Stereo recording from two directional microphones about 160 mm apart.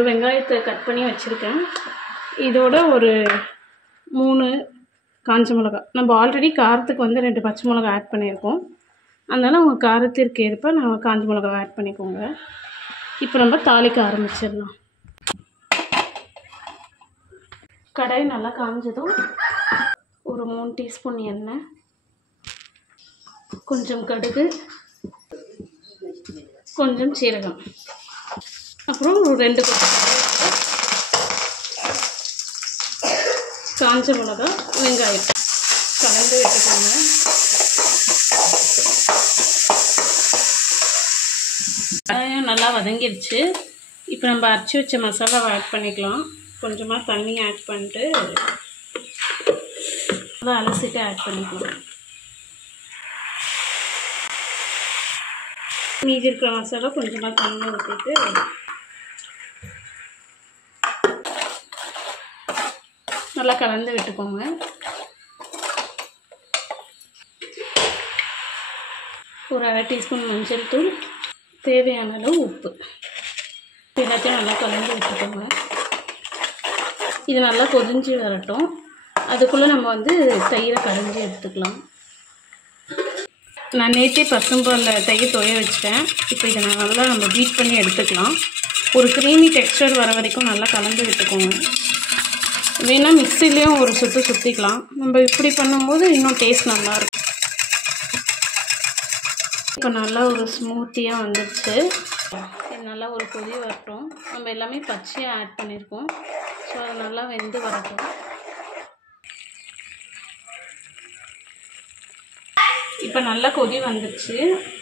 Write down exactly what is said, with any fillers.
வெங்காயத்தை கட் பண்ணி வச்சுருக்கேன். இதோட ஒரு மூணு காஞ்ச மிளகா. நம்ம ஆல்ரெடி காரத்துக்கு வந்து ரெண்டு பச்சை மிளகா ஆட் பண்ணியிருக்கோம். அதனால் உங்கள் காரத்திற்கு ஏற்ப நான் காஞ்ச மிளகா ஆட் பண்ணிக்கோங்க. இப்போ நம்ம தாளிக்க ஆரம்பிச்சிடலாம். கடாய் நல்லா காஞ்சதும் ஒரு மூணு டீஸ்பூன் எண்ணெய், கொஞ்சம் கடுகு, கொஞ்சம் சீரகம், அப்புறம் ஒரு ரெண்டு காஞ்ச மிளகா, வெங்காயம் கலந்து விட்டுக்கோங்க. வெங்காயம் நல்லா வதங்கிடுச்சு. இப்போ நம்ம அரைச்சி வச்ச மசாலாவை ஆட் பண்ணிக்கலாம். கொஞ்சமாக தண்ணி ஆட் பண்ணிட்டு நல்லா அலசிட்டு ஆட் பண்ணிக்கலாம். மீதி இருக்கிற மசாலா கொஞ்சமாக தண்ணி ஊற்றிட்டு நல்லா கலந்து விட்டுக்கோங்க. ஒரு அரை டீஸ்பூன் மஞ்சள் தூள், தேவையான அளவு உப்பு, எல்லாத்தையும் நல்லா கலந்து விட்டுக்கோங்க. இது நல்லா கொதிஞ்சு வரட்டும். அதுக்குள்ளே நம்ம வந்து தயிரை கரைஞ்சி எடுத்துக்கலாம். நான் நேற்றே பசும்பாலில் தயிர் துவைய வச்சுட்டேன். இப்போ இதை நான் நல்லா நம்ம பீட் பண்ணி எடுத்துக்கலாம். ஒரு க்ரீமி டெக்ஸ்டர் வர வரைக்கும் நல்லா கலந்து விட்டுக்கோங்க. வேணால் மிக்சிலையும் ஒரு சுற்று சுற்றிக்கலாம். நம்ம இப்படி பண்ணும்போது இன்னும் டேஸ்ட் நல்லாயிருக்கும். இப்போ நல்லா ஒரு ஸ்மூத்தியாக வந்துடுச்சு. இது நல்லா ஒரு கொதி வரட்டும். நம்ம எல்லாமே பச்சையாக ஆட் பண்ணியிருக்கோம். ஸோ அது நல்லா வெந்து வரட்டும். இப்போ நல்லா கொதி வந்துடுச்சு.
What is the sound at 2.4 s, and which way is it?
A woman's voice, 45° left (ahead or behind).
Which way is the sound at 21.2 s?
40° left (ahead or behind).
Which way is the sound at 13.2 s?
45° left (ahead or behind).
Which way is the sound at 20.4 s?
45° left (ahead or behind).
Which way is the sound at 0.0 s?
Centre (ahead or behind).